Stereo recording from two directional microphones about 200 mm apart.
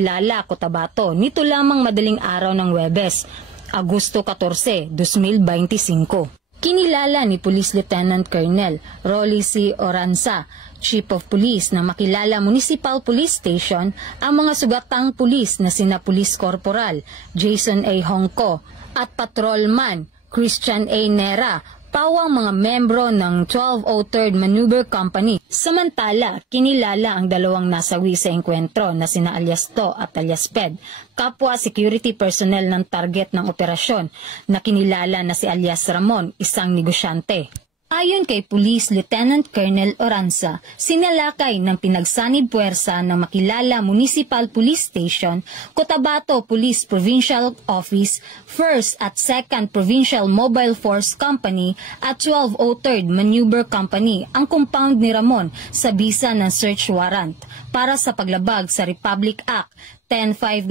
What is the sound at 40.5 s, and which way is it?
Speech, 40° right (ahead or behind).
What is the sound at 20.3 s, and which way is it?
A woman's voice, 35° right (ahead or behind).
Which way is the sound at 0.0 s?
40° right (ahead or behind).